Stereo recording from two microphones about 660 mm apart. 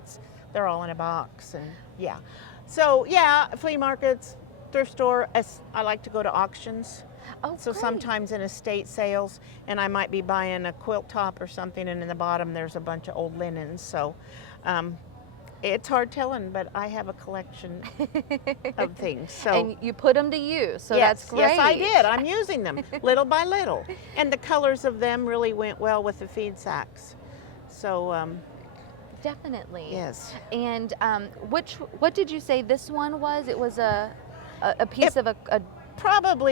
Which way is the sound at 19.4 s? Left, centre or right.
Right.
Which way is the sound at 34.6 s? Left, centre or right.
Right.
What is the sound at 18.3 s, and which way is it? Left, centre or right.
A woman's voice, right.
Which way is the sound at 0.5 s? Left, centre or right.
Left.